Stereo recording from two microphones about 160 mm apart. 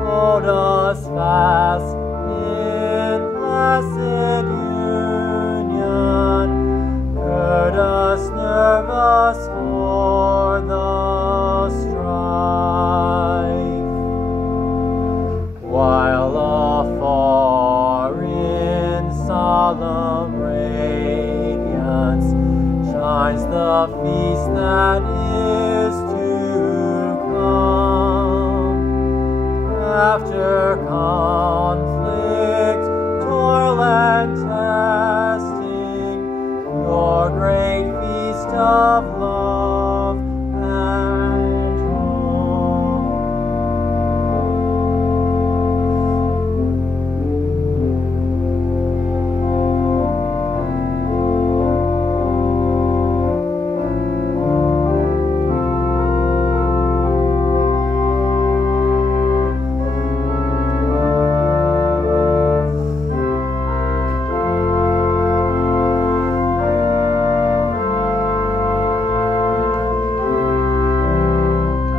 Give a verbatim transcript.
hold us fast in blessed union, gird us, nerve us for the strife, while afar in solemn radiance shines the feast that is to come. After conflict, toil, and testing, your great feast of love and home.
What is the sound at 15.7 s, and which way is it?
Music, 10° right (ahead or behind).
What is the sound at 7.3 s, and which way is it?
Music, 10° right (ahead or behind).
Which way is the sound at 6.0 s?
25° left (ahead or behind).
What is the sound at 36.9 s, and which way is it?
Music, 15° right (ahead or behind).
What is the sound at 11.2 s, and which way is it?
Music, 20° right (ahead or behind).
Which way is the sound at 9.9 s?
25° left (ahead or behind).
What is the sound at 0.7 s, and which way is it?
Music, 15° right (ahead or behind).